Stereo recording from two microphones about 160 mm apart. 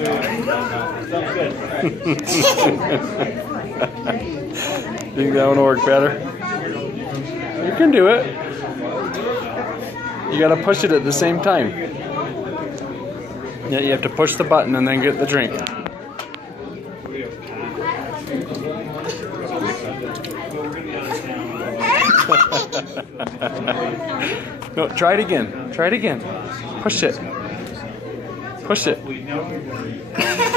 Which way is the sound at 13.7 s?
15° right (ahead or behind).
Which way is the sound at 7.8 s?
10° right (ahead or behind).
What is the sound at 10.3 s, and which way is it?
A man's voice, 10° right (ahead or behind).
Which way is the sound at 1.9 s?
15° right (ahead or behind).